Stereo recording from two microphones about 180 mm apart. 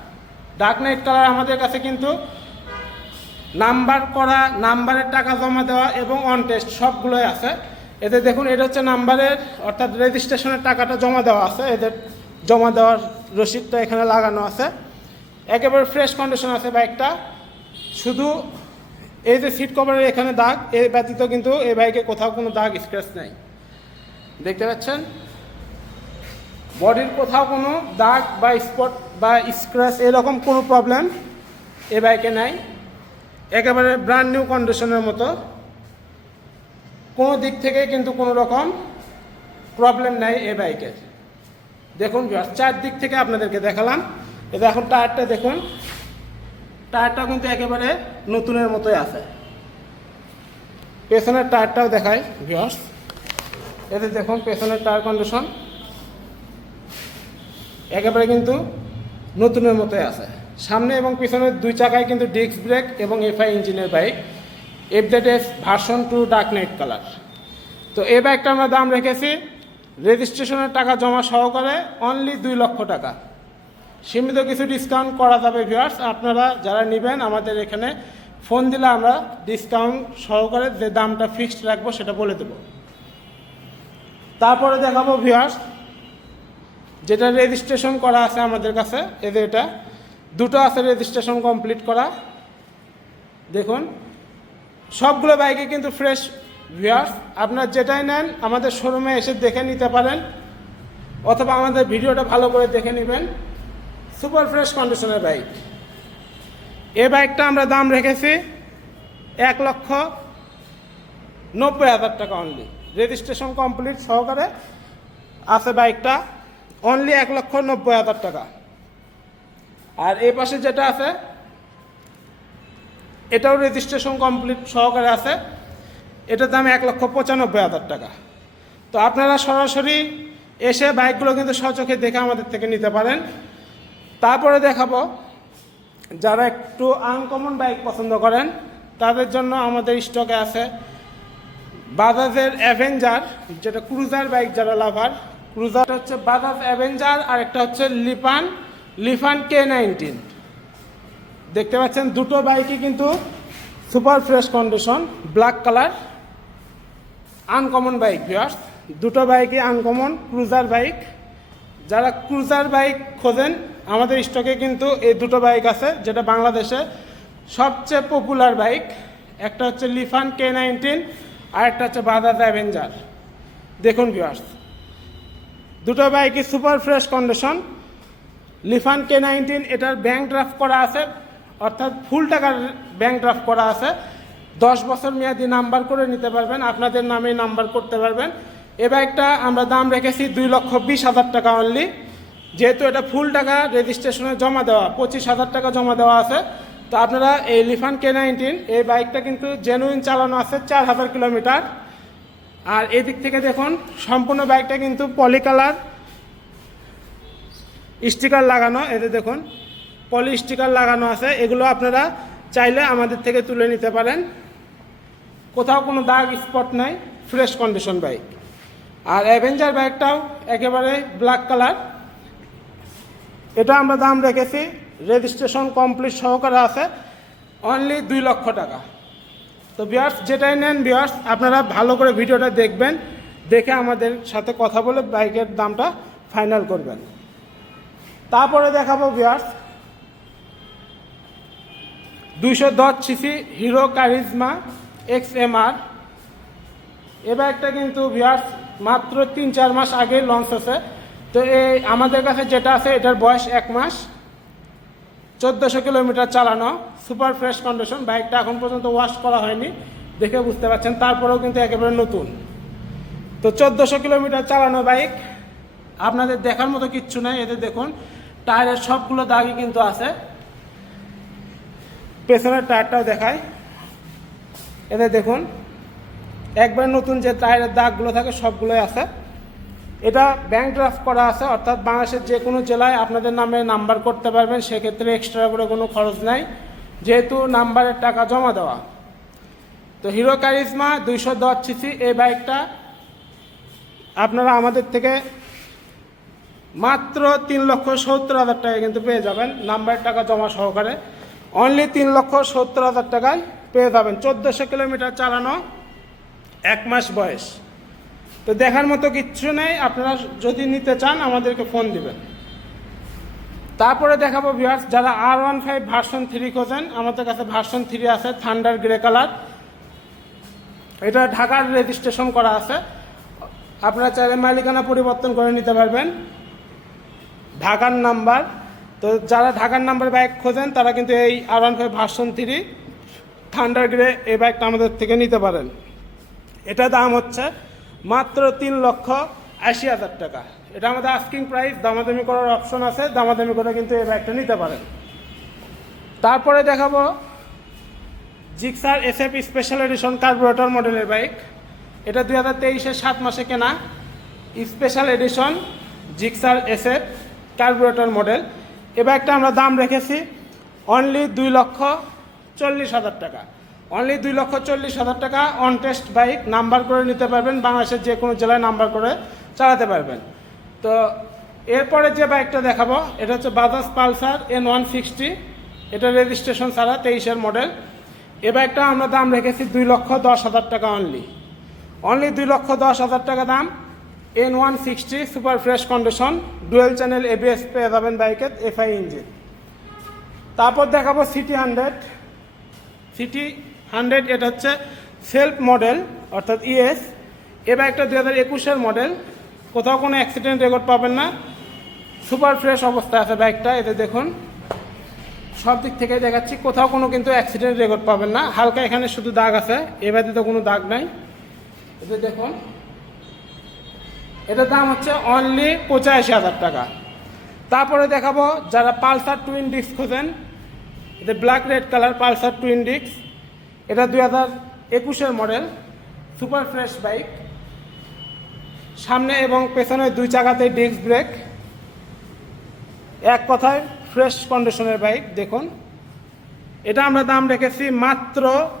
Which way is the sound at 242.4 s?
10° right (ahead or behind).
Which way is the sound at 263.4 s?
Centre (ahead or behind).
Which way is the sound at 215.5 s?
10° left (ahead or behind).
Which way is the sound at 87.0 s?
Centre (ahead or behind).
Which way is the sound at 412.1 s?
25° left (ahead or behind).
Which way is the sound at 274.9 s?
15° right (ahead or behind).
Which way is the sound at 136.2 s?
15° right (ahead or behind).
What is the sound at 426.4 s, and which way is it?
A man's voice, 15° left (ahead or behind).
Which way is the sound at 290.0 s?
5° left (ahead or behind).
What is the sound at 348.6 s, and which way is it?
A man's voice, 10° right (ahead or behind).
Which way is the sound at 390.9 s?
10° right (ahead or behind).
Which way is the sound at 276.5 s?
5° right (ahead or behind).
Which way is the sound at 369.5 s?
Centre (ahead or behind).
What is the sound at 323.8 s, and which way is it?
A man's voice, 15° left (ahead or behind).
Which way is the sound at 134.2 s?
Centre (ahead or behind).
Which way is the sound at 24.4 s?
Centre (ahead or behind).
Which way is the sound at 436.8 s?
Centre (ahead or behind).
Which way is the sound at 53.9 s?
15° right (ahead or behind).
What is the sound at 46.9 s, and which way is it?
A man's voice, 10° right (ahead or behind).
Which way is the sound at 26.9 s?
10° left (ahead or behind).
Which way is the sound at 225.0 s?
5° left (ahead or behind).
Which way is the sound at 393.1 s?
Centre (ahead or behind).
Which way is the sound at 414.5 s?
20° left (ahead or behind).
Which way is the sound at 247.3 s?
5° left (ahead or behind).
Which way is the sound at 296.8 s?
5° right (ahead or behind).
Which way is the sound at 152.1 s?
30° right (ahead or behind).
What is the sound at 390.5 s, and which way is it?
A man's voice, 25° right (ahead or behind).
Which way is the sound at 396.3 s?
10° right (ahead or behind).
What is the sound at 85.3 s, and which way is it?
A man's voice, centre (ahead or behind).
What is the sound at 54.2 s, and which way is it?
A man's voice, centre (ahead or behind).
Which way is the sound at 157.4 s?
5° left (ahead or behind).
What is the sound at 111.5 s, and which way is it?
A man's voice, 5° right (ahead or behind).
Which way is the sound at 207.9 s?
20° right (ahead or behind).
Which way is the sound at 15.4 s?
5° right (ahead or behind).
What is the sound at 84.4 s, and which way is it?
A man's voice, 15° right (ahead or behind).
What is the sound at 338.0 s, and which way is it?
A man's voice, centre (ahead or behind).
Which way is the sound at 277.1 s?
5° right (ahead or behind).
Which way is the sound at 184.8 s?
5° left (ahead or behind).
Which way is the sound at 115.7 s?
Centre (ahead or behind).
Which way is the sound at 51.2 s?
10° right (ahead or behind).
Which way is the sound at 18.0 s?
15° right (ahead or behind).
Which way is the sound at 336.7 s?
15° right (ahead or behind).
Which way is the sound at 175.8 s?
5° right (ahead or behind).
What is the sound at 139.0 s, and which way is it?
A man's voice, 5° right (ahead or behind).